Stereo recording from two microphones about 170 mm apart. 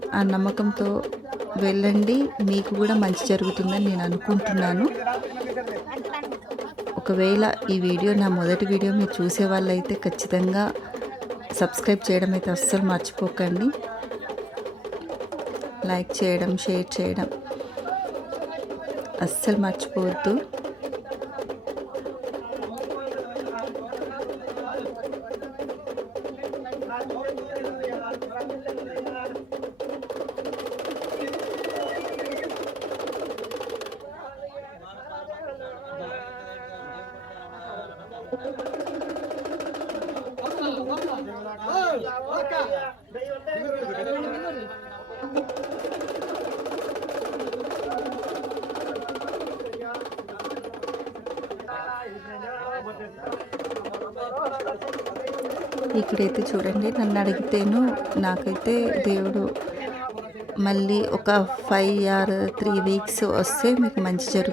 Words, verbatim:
ఆ నమ్మకంతో వెళ్ళండి, మీకు కూడా మంచి జరుగుతుందని నేను అనుకుంటున్నాను. ఒకవేళ ఈ వీడియో నా మొదటి వీడియో మీరు చూసే వాళ్ళైతే ఖచ్చితంగా సబ్స్క్రైబ్ చేయడం అయితే అస్సలు మర్చిపోకండి. లైక్ చేయడం, షేర్ చేయడం అస్సలు మర్చిపోవద్దు. ఇక్కడైతే చూడండి, నన్ను అడిగితేను నాకైతే దేవుడు మళ్ళీ ఒక ఫైవ్ ఆర్ త్రీ వీక్స్ వస్తే మీకు మంచి జరుగుతుంది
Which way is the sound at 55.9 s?
20° right (ahead or behind).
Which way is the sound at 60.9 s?
5° left (ahead or behind).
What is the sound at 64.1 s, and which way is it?
Speech, 20° right (ahead or behind).